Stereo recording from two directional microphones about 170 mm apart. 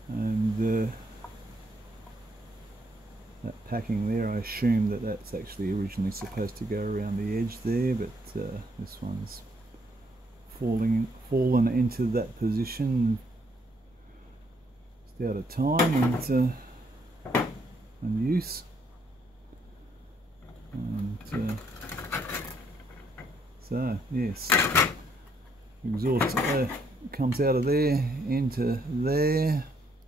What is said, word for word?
and uh, that packing there, I assume that that's actually originally supposed to go around the edge there, but uh, this one's falling fallen into that position just out of time and uh, and use, and uh, so yes, exhaust uh, comes out of there into there,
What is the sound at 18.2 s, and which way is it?
Speech, 60° right (ahead or behind).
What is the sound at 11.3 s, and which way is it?
Speech, 60° right (ahead or behind).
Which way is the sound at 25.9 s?
60° right (ahead or behind).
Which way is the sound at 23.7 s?
60° right (ahead or behind).